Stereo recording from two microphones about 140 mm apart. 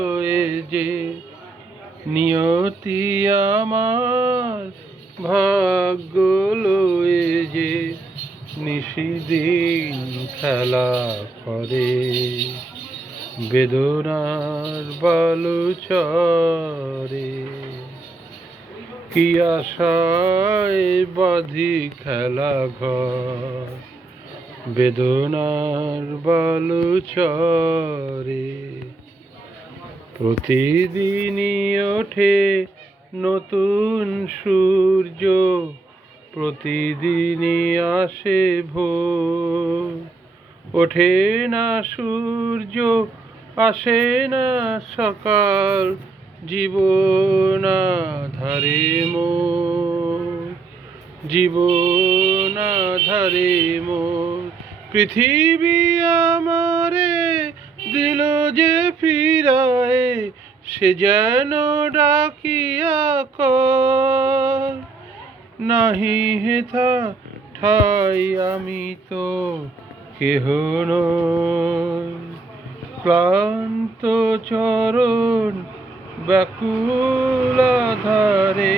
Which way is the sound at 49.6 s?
10° right (ahead or behind).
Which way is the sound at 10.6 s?
5° right (ahead or behind).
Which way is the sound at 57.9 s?
15° right (ahead or behind).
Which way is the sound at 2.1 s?
10° right (ahead or behind).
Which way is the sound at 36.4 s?
10° left (ahead or behind).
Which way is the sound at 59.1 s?
15° right (ahead or behind).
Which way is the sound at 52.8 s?
30° right (ahead or behind).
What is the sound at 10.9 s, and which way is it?
Music, 5° right (ahead or behind).